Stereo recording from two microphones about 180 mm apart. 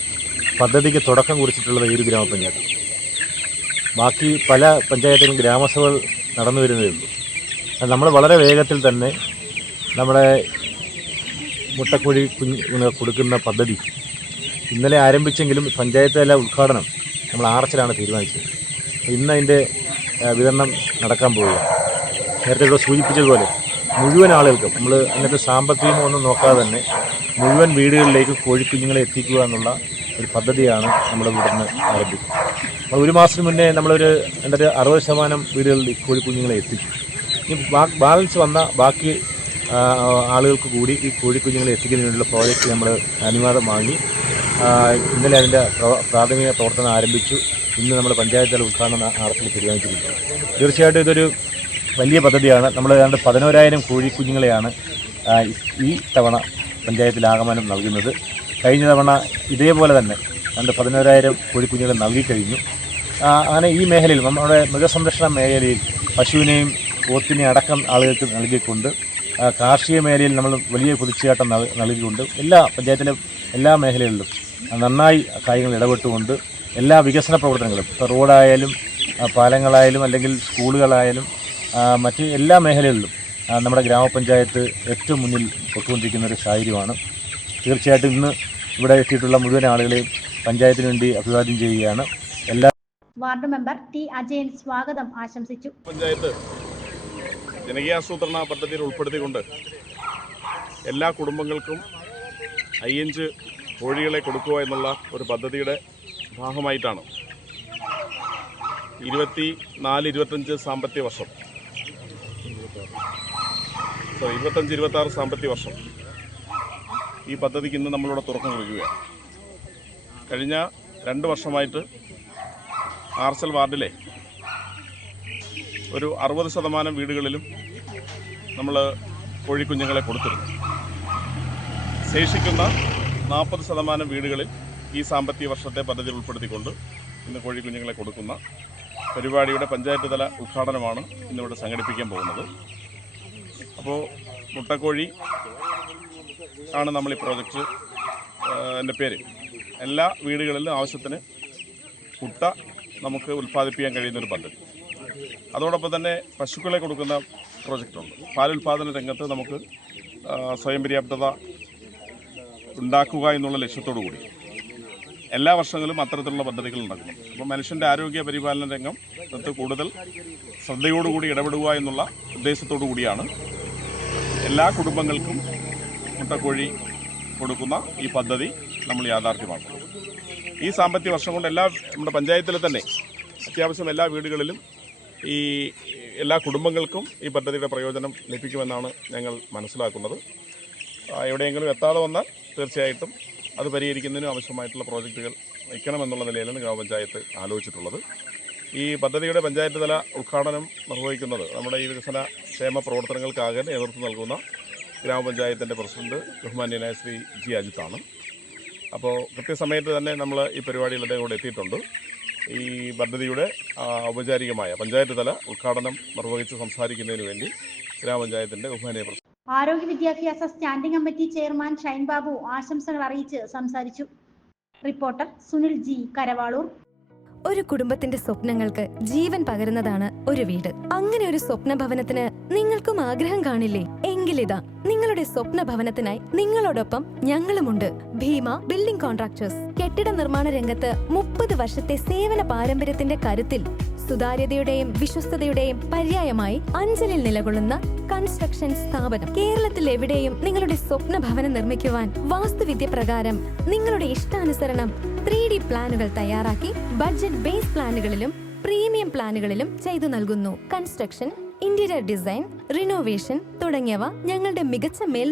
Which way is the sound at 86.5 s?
5° right (ahead or behind).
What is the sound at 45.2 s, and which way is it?
Cricket, 5° right (ahead or behind).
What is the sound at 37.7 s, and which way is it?
Speech, 10° right (ahead or behind).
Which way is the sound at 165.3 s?
Centre (ahead or behind).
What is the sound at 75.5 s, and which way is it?
Speech, 5° right (ahead or behind).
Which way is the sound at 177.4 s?
5° right (ahead or behind).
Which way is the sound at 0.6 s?
5° right (ahead or behind).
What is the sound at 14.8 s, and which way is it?
Speech, centre (ahead or behind).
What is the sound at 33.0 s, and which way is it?
Speech, 5° right (ahead or behind).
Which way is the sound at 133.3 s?
5° right (ahead or behind).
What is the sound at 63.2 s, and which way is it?
Speech, 5° left (ahead or behind).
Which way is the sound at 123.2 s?
5° right (ahead or behind).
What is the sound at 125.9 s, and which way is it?
Speech, 5° right (ahead or behind).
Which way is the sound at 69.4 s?
5° left (ahead or behind).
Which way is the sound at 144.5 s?
Centre (ahead or behind).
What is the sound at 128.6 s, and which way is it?
Speech, 5° right (ahead or behind).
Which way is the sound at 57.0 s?
Centre (ahead or behind).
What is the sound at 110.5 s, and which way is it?
Speech, 5° right (ahead or behind).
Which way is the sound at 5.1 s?
5° right (ahead or behind).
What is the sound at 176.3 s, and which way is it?
Speech, 5° right (ahead or behind).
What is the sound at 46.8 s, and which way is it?
Speech, 5° right (ahead or behind).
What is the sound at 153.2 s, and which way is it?
Speech, centre (ahead or behind).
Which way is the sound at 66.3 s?
5° right (ahead or behind).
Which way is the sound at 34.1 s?
15° right (ahead or behind).